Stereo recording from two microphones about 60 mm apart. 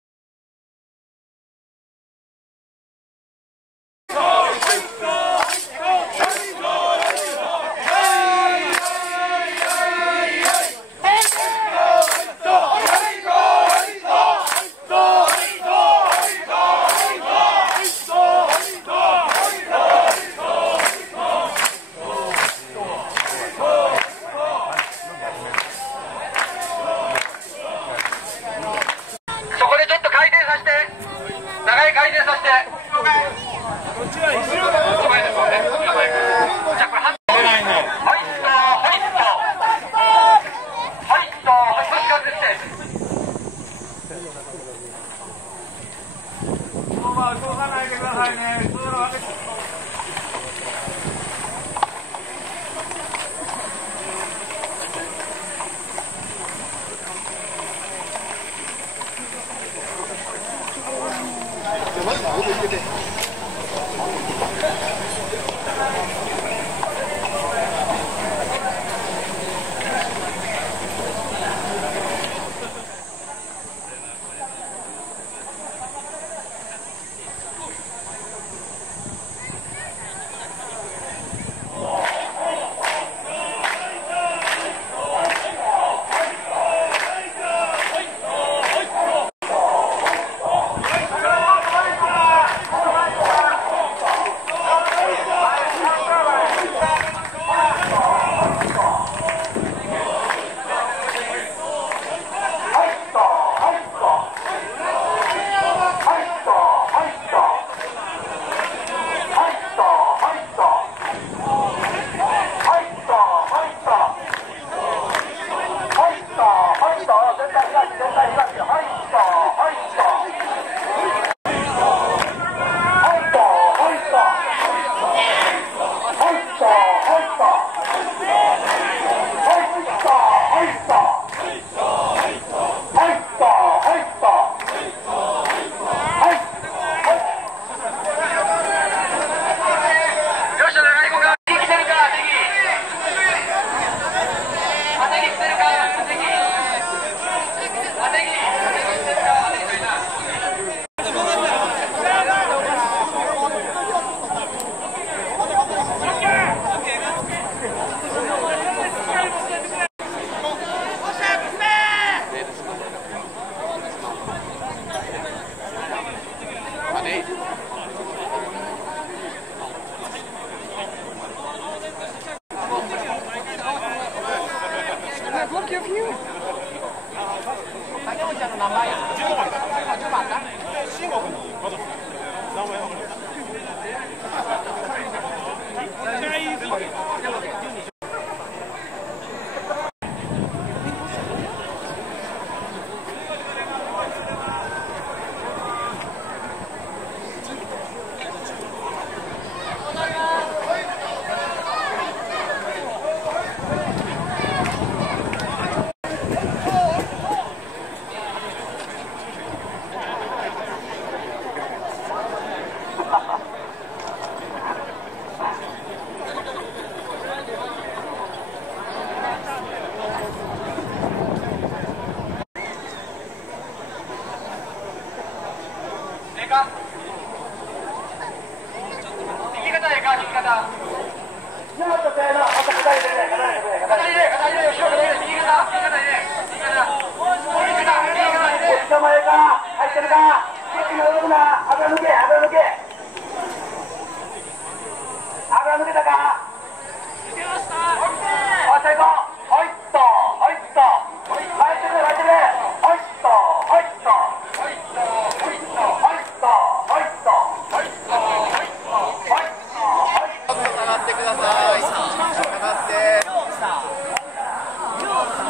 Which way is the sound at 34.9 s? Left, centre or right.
Right.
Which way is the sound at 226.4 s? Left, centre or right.
Centre.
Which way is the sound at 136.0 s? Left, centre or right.
Centre.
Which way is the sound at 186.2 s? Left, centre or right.
Centre.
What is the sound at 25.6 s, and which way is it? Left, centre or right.
Music, left.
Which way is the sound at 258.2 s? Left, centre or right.
Right.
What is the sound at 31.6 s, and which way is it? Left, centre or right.
Music, right.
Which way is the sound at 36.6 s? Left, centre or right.
Right.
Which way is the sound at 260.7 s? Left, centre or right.
Left.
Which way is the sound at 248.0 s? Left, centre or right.
Centre.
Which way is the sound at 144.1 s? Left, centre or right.
Right.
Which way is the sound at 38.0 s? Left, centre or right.
Left.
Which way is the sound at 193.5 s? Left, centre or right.
Right.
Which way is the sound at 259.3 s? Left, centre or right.
Right.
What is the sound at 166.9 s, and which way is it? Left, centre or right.
Chatter, centre.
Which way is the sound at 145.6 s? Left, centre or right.
Centre.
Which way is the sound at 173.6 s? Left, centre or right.
Centre.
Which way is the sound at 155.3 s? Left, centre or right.
Right.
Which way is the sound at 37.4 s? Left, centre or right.
Left.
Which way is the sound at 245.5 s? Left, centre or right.
Right.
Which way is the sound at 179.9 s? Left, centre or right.
Centre.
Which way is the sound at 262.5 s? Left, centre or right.
Left.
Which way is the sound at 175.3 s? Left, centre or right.
Centre.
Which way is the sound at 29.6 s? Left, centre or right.
Right.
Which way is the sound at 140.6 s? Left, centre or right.
Centre.